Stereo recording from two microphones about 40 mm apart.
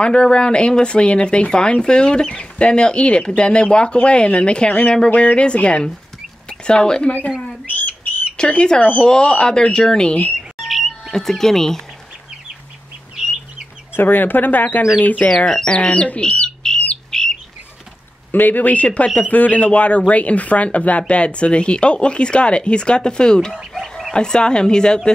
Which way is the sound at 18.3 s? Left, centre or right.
Left.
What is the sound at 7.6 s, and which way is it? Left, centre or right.
Squawk, left.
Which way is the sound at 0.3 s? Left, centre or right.
Left.